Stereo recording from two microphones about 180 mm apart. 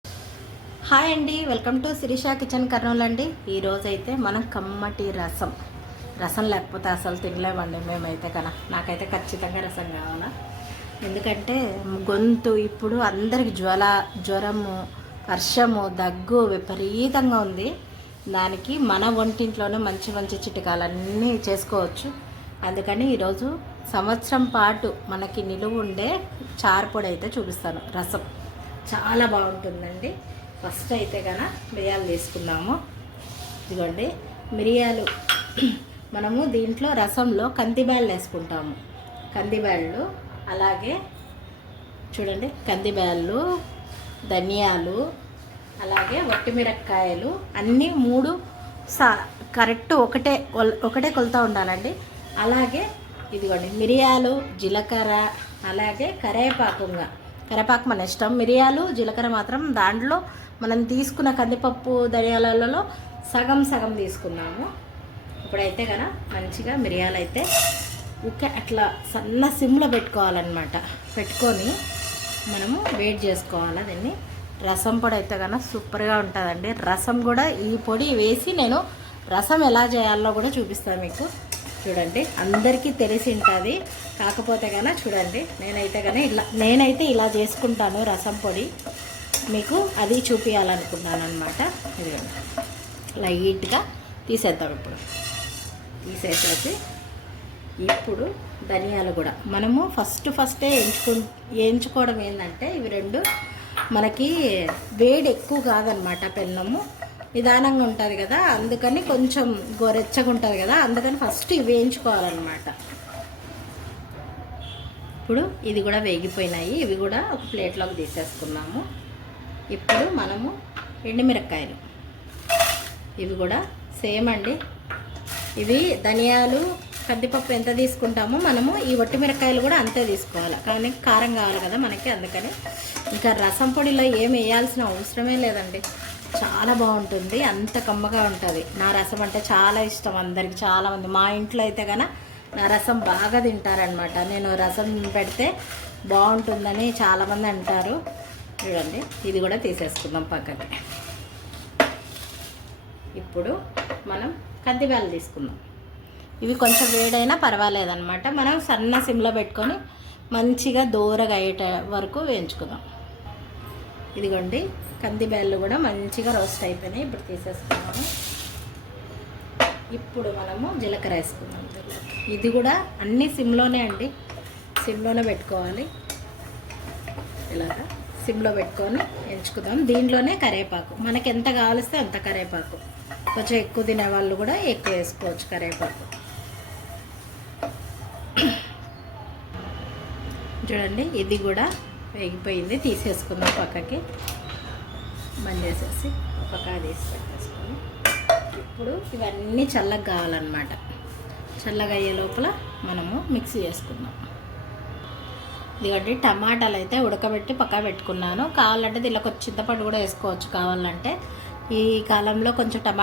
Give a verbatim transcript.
Hi అండి, welcome to Sirisha kitchen Kurnool అండి. ఈరోజైతే మనం కమ్మటి రసం రసం లేకపోతే అసలు తినలేమండి మేమైతే కన్నా. నాకైతే ఖచ్చితంగా రసం కావాలా, ఎందుకంటే గొంతు ఇప్పుడు అందరికి జ్వర జ్వరము వర్షము దగ్గు విపరీతంగా ఉంది. దానికి మన వంటింట్లోనే మంచి మంచి చిట్కాలన్నీ చేసుకోవచ్చు. అందుకని ఈరోజు సంవత్సరం పాటు మనకి నిలువ ఉండే చారుపొడి అయితే చూపిస్తాను. రసం చాలా బాగుంటుందండి. ఫస్ట్ అయితే కన్నా మిరియాలు తీసుకున్నాము. ఇదిగోండి మిరియాలు. మనము దీంట్లో రసంలో కందిబ్యాళ్ళు వేసుకుంటాము. కందిబ్యాళ్ళు, అలాగే చూడండి కందిబ్యాళ్ళు, ధనియాలు, అలాగే వట్టిమిరపకాయలు అన్నీ మూడు సా కరెక్ట్ ఒకటే ఒకటే కొలత ఉండాలండి. అలాగే ఇదిగోండి మిరియాలు, జీలకర్ర, అలాగే కరివేపాకుగా కరివేపాకు మన ఇష్టం. మిరియాలు జీలకర్ర మాత్రం దాంట్లో మనం తీసుకున్న కందిపప్పు ధనియాలలో సగం సగం తీసుకున్నాము. ఇప్పుడైతే కనుక మంచిగా మిరియాలు అయితే ఉక్క అట్లా సన్న సిమ్లో పెట్టుకోవాలన్నమాట. పెట్టుకొని మనము వేడి చేసుకోవాలి దీన్ని. రసం పొడి అయితే కనుక సూపర్గా ఉంటుందండి. రసం కూడా ఈ పొడి వేసి నేను రసం ఎలా చేయాలో కూడా చూపిస్తాను మీకు. చూడండి అందరికీ తెలిసి ఉంటుంది, కాకపోతే కనుక చూడండి నేనైతే కనుక ఇలా నేనైతే ఇలా చేసుకుంటాను రసం పొడి. మీకు అది చూపించాలనుకున్నాను అనమాట. ఇదిగోండి లైట్గా తీసేద్దాం. ఇప్పుడు తీసేసేసి ఇప్పుడు ధనియాలు కూడా మనము ఫస్ట్ ఫస్టే ఎంచుకు వేయించుకోవడం ఏంటంటే ఇవి రెండు మనకి వేడి ఎక్కువ కాదనమాట. పెన్నము నిదానంగా ఉంటుంది కదా, అందుకని కొంచెం గోరెచ్చగా ఉంటుంది కదా, అందుకని ఫస్ట్ ఇవి వేయించుకోవాలన్నమాట. ఇప్పుడు ఇది కూడా వేగిపోయినాయి. ఇవి కూడా ఒక ప్లేట్లోకి తీసేసుకున్నాము. ఇప్పుడు మనము ఎండుమిరపకాయలు, ఇవి కూడా సేమ్ అండి. ఇవి ధనియాలు కందిపప్పు ఎంత తీసుకుంటామో మనము ఈ వట్టిమిరపకాయలు కూడా అంతే తీసుకోవాలి. కానీ కారం కావాలి కదా మనకి, అందుకని ఇంకా రసం పొడిలో ఏం వేయాల్సిన అవసరమే లేదండి. చాలా బాగుంటుంది, అంత కమ్మగా ఉంటుంది. నా రసం అంటే చాలా ఇష్టం అందరికి, చాలామంది మా ఇంట్లో అయితే కనుక నా రసం బాగా తింటారనమాట. నేను రసం పెడితే బాగుంటుందని చాలామంది అంటారు. చూడండి ఇది కూడా తీసేసుకుందాం పక్కకి. ఇప్పుడు మనం కందిబ్యాళ్ళు తీసుకుందాం. ఇవి కొంచెం వేడైనా పర్వాలేదన్నమాట. మనం సన్న సిమ్లో పెట్టుకొని మంచిగా దూరగా అయ్యేట వరకు వేయించుకుందాం. ఇదిగోండి కందిబ్యాళ్ళు కూడా మంచిగా రోస్ట్ అయిపోయినాయి. ఇప్పుడు తీసేసుకున్నాము. ఇప్పుడు మనము జీలకర్ర వేసుకుందాం. ఇది కూడా అన్నీ సిమ్లోనే అండి, సిమ్లోనే పెట్టుకోవాలి. ఇలాగా సిమ్లో పెట్టుకొని ఎంచుకుందాం. దీంట్లోనే కరివేపాకు మనకి ఎంత కావలిస్తే అంత కరివేపాకు. కొంచెం ఎక్కువ తినే వాళ్ళు కూడా ఎక్కువ వేసుకోవచ్చు కరివేపాకు. చూడండి ఇది కూడా వేగిపోయింది, తీసేసుకుందాం పక్కకి. బంద్ చేసేసి పక్కన తీసి పెట్టేసుకొని ఇప్పుడు ఇవన్నీ చల్లగా కావాలన్నమాట. చల్లగా అయ్యే లోపల మనము మిక్సీ చేసుకుందాం. ఇదిగోండి టమాటాలు అయితే ఉడకబెట్టి పక్క పెట్టుకున్నాను. కావాలంటే దీనికి కొంచెం చింతపండు కూడా వేసుకోవచ్చు కావాలంటే. ఈ కాలంలో కొంచెం టమాటా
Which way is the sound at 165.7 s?
55° left (ahead or behind).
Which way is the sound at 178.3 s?
55° left (ahead or behind).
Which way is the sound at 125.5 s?
55° left (ahead or behind).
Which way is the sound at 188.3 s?
45° left (ahead or behind).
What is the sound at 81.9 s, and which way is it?
A woman's voice, 50° left (ahead or behind).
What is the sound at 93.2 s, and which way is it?
A woman's voice, 40° left (ahead or behind).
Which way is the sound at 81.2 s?
55° left (ahead or behind).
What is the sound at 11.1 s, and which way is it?
A woman's voice, 35° left (ahead or behind).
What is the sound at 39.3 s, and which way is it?
Speech, 50° left (ahead or behind).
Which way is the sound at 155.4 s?
55° left (ahead or behind).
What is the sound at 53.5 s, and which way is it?
A woman's voice, 45° left (ahead or behind).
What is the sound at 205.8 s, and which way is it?
A woman's voice, 35° left (ahead or behind).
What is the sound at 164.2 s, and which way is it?
A woman's voice, 50° left (ahead or behind).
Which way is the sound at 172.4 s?
50° left (ahead or behind).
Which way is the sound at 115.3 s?
40° left (ahead or behind).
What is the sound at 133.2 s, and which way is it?
A woman's voice, 45° left (ahead or behind).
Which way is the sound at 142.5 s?
50° left (ahead or behind).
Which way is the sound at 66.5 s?
50° left (ahead or behind).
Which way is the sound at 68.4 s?
40° left (ahead or behind).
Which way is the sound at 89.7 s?
45° left (ahead or behind).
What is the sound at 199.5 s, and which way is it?
A woman's voice, 55° left (ahead or behind).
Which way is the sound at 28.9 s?
50° left (ahead or behind).